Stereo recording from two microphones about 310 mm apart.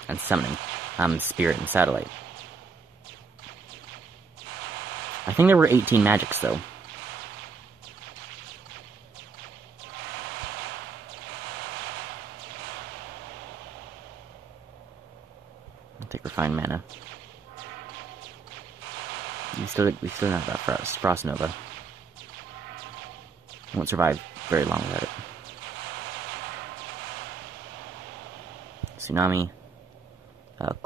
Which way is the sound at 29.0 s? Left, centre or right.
Centre.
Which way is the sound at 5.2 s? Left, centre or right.
Centre.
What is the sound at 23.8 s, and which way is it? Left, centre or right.
Speech, centre.